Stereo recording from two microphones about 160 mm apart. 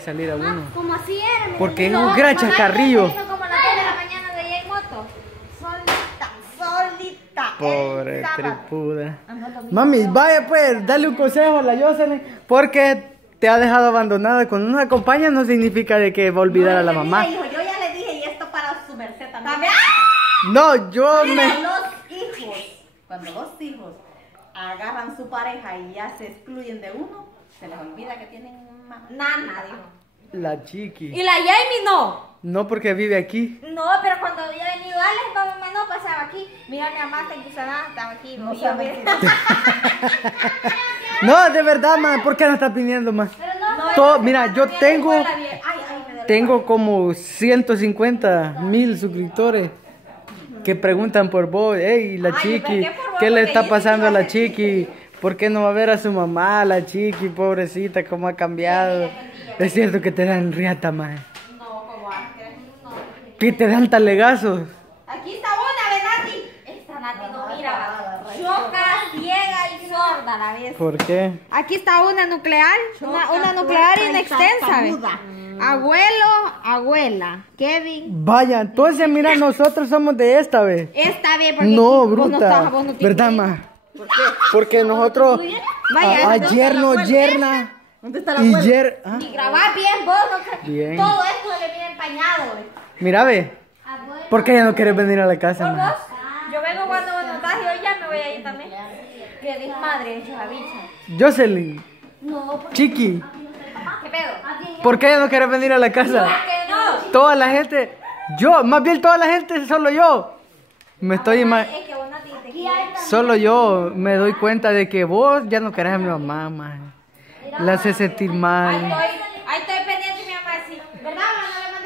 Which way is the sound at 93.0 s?
10° right (ahead or behind).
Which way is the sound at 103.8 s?
5° left (ahead or behind).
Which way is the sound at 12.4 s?
5° right (ahead or behind).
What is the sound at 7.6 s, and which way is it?
A man's voice, centre (ahead or behind).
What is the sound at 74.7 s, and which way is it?
A woman's voice, 70° left (ahead or behind).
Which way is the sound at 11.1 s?
30° right (ahead or behind).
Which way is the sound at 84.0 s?
25° right (ahead or behind).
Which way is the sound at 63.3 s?
10° right (ahead or behind).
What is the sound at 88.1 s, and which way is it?
A woman's voice, 15° right (ahead or behind).